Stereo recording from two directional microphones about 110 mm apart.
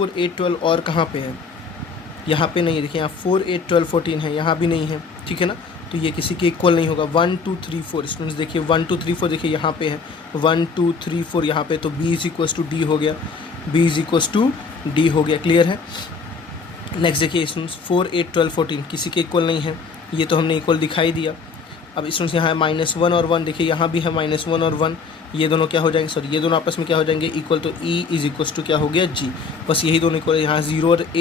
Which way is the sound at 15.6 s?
45° left (ahead or behind).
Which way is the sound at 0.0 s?
50° left (ahead or behind).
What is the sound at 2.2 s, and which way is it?
Speech, 55° left (ahead or behind).